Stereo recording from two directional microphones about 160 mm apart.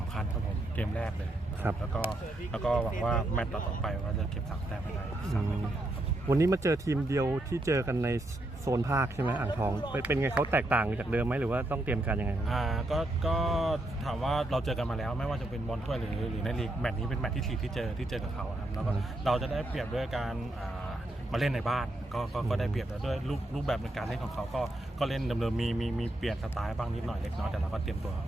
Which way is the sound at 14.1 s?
Centre (ahead or behind).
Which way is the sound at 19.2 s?
Centre (ahead or behind).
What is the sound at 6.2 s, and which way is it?
Speech, 20° right (ahead or behind).